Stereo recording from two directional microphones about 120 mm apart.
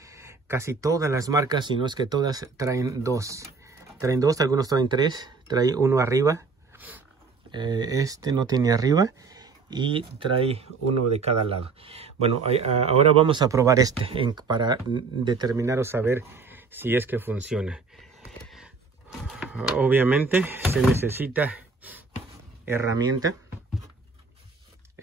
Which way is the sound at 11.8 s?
55° right (ahead or behind).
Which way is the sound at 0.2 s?
20° right (ahead or behind).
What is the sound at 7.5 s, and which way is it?
Speech, 35° right (ahead or behind).